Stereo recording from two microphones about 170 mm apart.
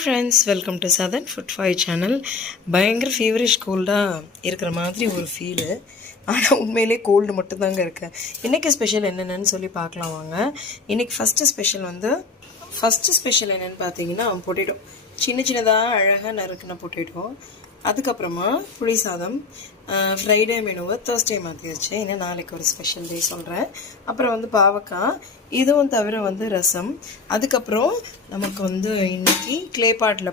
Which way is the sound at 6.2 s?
5° left (ahead or behind).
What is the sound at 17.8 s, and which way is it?
Speech, 30° left (ahead or behind).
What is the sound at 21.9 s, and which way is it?
Speech, 30° left (ahead or behind).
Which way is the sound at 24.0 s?
20° left (ahead or behind).